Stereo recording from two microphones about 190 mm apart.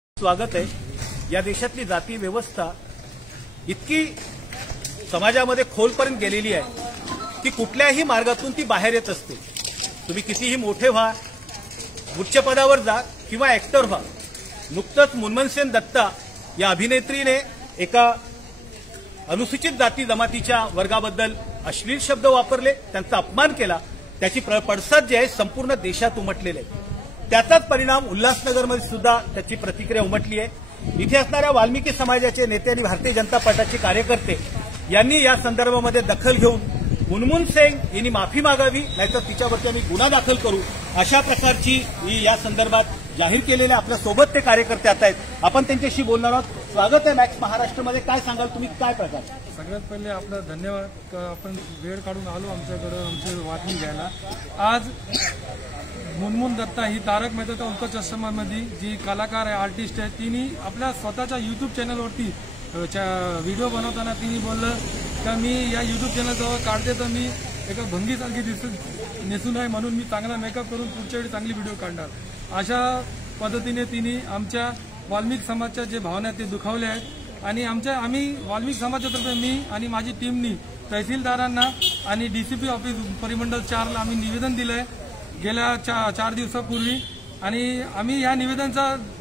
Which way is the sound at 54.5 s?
Centre (ahead or behind).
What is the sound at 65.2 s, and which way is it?
Speech, centre (ahead or behind).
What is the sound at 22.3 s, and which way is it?
A man's voice, centre (ahead or behind).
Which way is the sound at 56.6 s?
Centre (ahead or behind).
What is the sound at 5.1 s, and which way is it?
A man's voice, centre (ahead or behind).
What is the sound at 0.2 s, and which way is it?
A man's voice, centre (ahead or behind).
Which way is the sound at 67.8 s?
Centre (ahead or behind).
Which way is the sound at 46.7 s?
20° left (ahead or behind).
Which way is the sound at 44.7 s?
5° left (ahead or behind).